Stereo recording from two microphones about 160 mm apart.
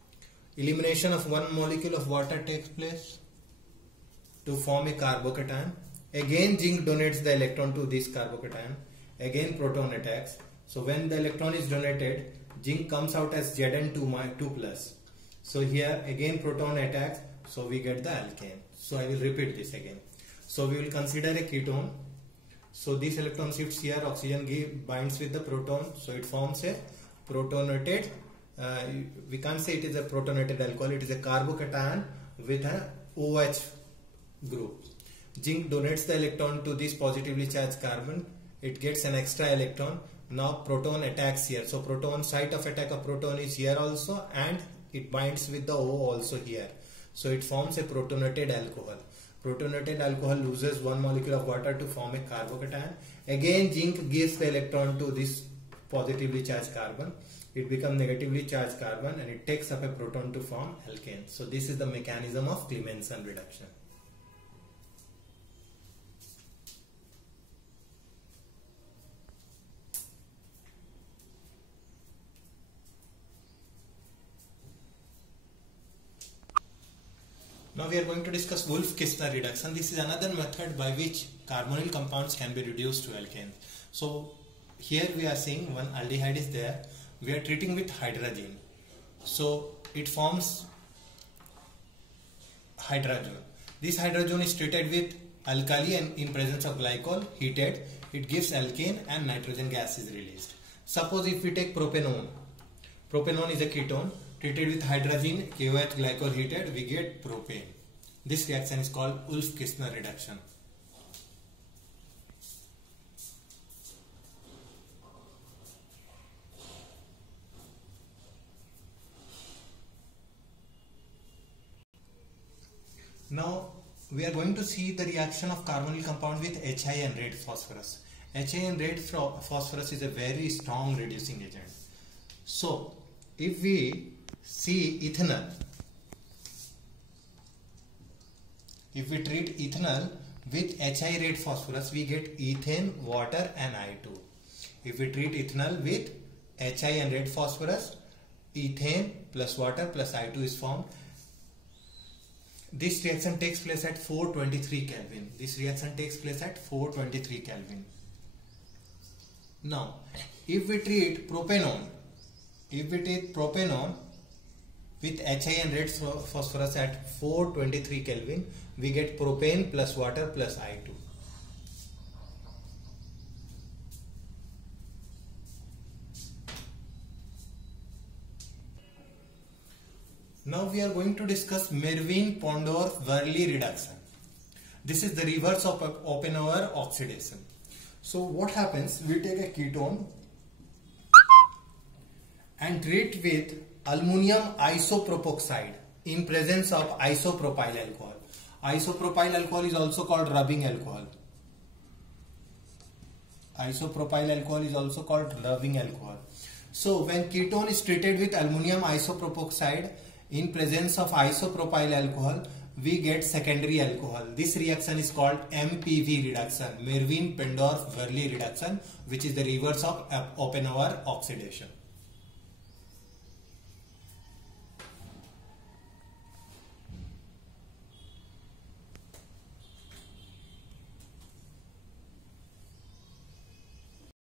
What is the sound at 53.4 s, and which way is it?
Speech, 65° left (ahead or behind).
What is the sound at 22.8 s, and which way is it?
Speech, 55° left (ahead or behind).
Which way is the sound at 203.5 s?
55° left (ahead or behind).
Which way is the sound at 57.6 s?
65° left (ahead or behind).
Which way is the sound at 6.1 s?
65° left (ahead or behind).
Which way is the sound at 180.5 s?
65° left (ahead or behind).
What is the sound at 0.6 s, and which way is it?
Speech, 60° left (ahead or behind).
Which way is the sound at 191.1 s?
60° right (ahead or behind).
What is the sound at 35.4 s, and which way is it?
Speech, 60° left (ahead or behind).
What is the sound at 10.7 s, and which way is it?
Speech, 65° left (ahead or behind).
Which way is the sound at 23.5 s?
55° left (ahead or behind).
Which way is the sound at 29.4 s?
60° left (ahead or behind).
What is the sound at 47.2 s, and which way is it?
Speech, 60° left (ahead or behind).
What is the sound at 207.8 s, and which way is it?
Speech, 60° left (ahead or behind).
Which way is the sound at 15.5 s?
65° left (ahead or behind).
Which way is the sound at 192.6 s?
70° left (ahead or behind).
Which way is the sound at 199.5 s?
35° left (ahead or behind).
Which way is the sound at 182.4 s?
65° left (ahead or behind).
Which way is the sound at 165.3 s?
65° left (ahead or behind).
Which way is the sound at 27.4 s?
60° left (ahead or behind).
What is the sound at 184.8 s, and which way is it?
A man's voice, 65° left (ahead or behind).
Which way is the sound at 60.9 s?
70° left (ahead or behind).